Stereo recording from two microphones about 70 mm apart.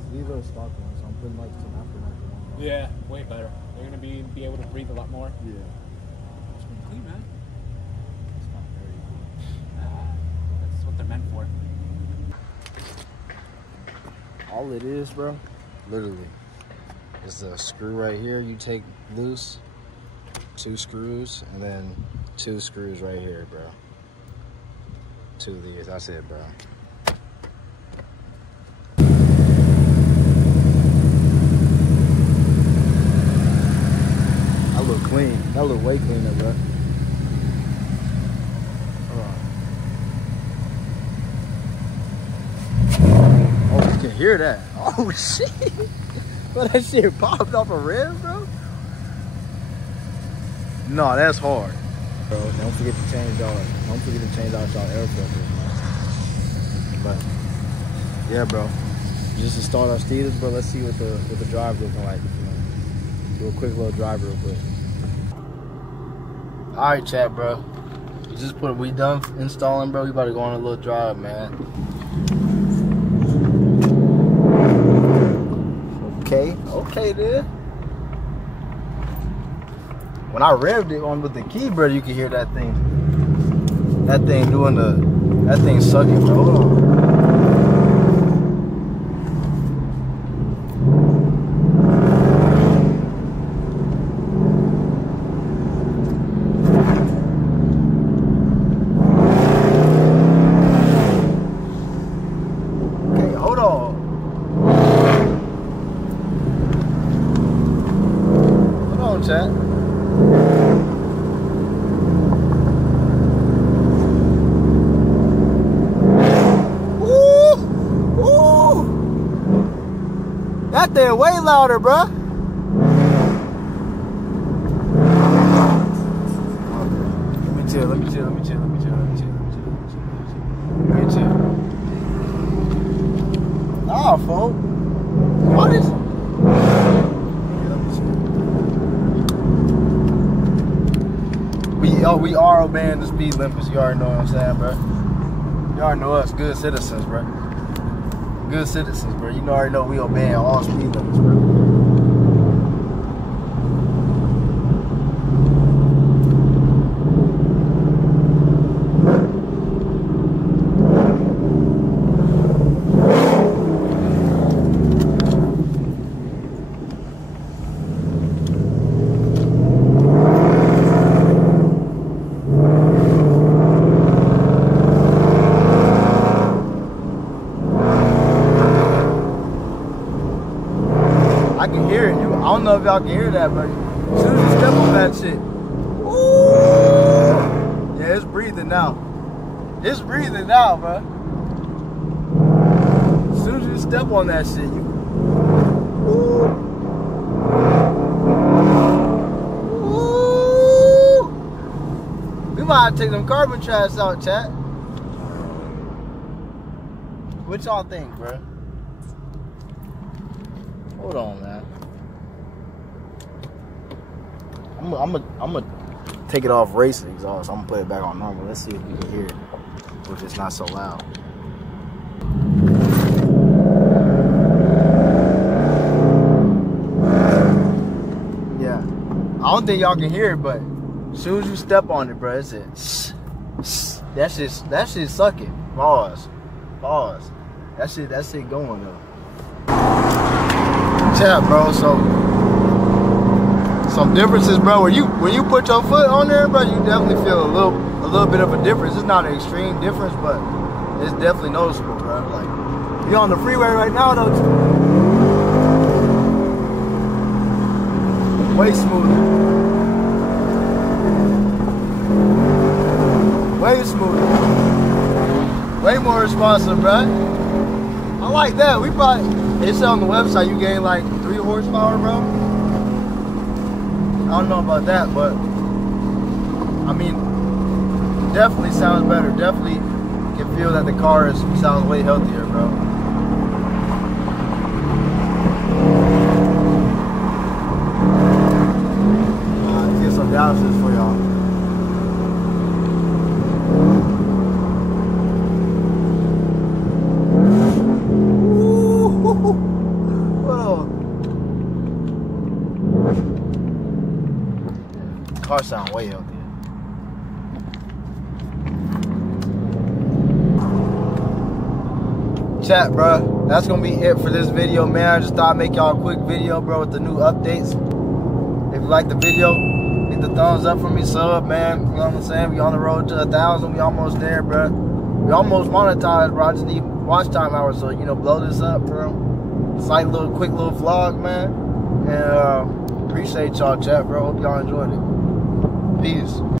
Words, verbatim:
These are stock ones, so I'm putting like some aftermarket ones on. Yeah, way better. They're gonna be be able to breathe a lot more. Yeah. It's been clean, man. It's not very cool. Nah, that's what they're meant for. All it is, bro, literally, is a screw right here you take loose, two screws, and then two screws right here, bro. Two of these, that's it, bro. That look clean. That look way cleaner, bro. Hold on. Oh, you can hear that. Oh, shit. But that shit popped off a rim, bro. No, that's hard. Bro, don't forget to change y'all. Don't forget to change out y'all air filters, man. But yeah, bro. Just to start our Steelers, bro. Let's see what the what the drive looking like. You know, do a quick little drive real quick. All right, chat, bro. We just put we done installing, bro. We about to go on a little drive, man. Okay, okay, dude. When I revved it on with the key, bro, you can hear that thing. That thing doing the, that thing sucking, bro. Hold on. Okay, hold on. Hold on, chat. That thing way louder, bro. Let me chill, let me chill, let me chill, let me chill, let me chill, let me chill, let me chill. Let me chill. Nah, folks. What is it? We, oh, we are obeying the speed limits, you already know what I'm saying, bro. You already know us, good citizens, bro. Good citizens, bro. You already know we obeying all speed limits, bro. I can hear it. You, I don't know if y'all can hear that, but as soon as you step on that shit, ooh, yeah, it's breathing now. It's breathing now, bro. As soon as you step on that shit, you, ooh. We might have to take them carbon trash out, chat. What y'all think, bro? Hold on, man. I'm gonna, I'm gonna, I'm gonna take it off race exhaust. I'm gonna put it back on normal. Let's see if you can hear it, or if it's not so loud. Yeah, I don't think y'all can hear it, but as soon as you step on it, bro, it's it. That shit, that shit sucking. Pause, pause. That shit, that shit going though. Chat, bro. So some differences, bro. When you when you put your foot on there, bro, you definitely feel a little a little bit of a difference. It's not an extreme difference, but it's definitely noticeable, bro. Like you're on the freeway right now, though. Way smoother. Way smoother. Way more responsive, bro. I like that. We probably, they said on the website you gain like three horsepower, bro. I don't know about that, but I mean, definitely sounds better. Definitely can feel that the car is sounds way healthier, bro. Uh, let's get some downshifts for y'all. Car sound way healthier. Chat, bro. That's gonna be it for this video, man. I just thought I'd make y'all a quick video, bro, with the new updates. If you like the video, hit the thumbs up for me, sub, man. You know what I'm saying? We on the road to a thousand. We almost there, bro. We almost monetized, bro. I just need watch time hours, so you know, blow this up, bro. It's like a little quick little vlog, man. And uh, appreciate y'all, chat, bro. Hope y'all enjoyed it. Peace.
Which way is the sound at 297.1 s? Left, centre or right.
Left.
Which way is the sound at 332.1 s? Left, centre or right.
Centre.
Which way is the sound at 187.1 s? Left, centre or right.
Left.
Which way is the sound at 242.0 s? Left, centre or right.
Right.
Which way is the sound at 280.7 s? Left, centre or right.
Centre.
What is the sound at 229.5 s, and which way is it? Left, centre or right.
Speech, centre.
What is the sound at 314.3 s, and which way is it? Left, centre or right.
Speech, centre.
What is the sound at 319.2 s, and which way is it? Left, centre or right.
Speech, centre.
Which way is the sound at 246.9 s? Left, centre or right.
Centre.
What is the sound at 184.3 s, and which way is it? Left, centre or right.
Speech, left.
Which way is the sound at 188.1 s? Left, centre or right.
Left.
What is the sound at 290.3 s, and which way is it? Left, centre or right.
Vehicle, left.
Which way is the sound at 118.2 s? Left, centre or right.
Right.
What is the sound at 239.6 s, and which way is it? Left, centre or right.
Vehicle, left.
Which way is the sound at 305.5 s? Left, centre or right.
Centre.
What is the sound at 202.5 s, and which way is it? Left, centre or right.
Speech, centre.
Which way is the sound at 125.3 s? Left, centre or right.
Left.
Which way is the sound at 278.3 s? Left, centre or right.
Centre.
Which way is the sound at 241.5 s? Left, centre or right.
Centre.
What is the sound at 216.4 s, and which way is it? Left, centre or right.
Speech, right.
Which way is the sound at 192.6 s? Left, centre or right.
Right.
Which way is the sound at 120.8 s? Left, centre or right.
Left.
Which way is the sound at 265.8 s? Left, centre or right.
Centre.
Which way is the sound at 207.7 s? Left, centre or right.
Centre.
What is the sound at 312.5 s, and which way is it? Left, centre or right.
Speech, centre.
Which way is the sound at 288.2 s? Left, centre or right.
Centre.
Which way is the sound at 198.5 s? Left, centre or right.
Right.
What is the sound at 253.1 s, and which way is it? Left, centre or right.
Speech, left.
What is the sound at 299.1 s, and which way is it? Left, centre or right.
Music, left.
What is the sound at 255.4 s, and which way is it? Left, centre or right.
Vehicle, left.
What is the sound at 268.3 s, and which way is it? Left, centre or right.
Speech, centre.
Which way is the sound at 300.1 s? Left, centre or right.
Left.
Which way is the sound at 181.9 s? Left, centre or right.
Centre.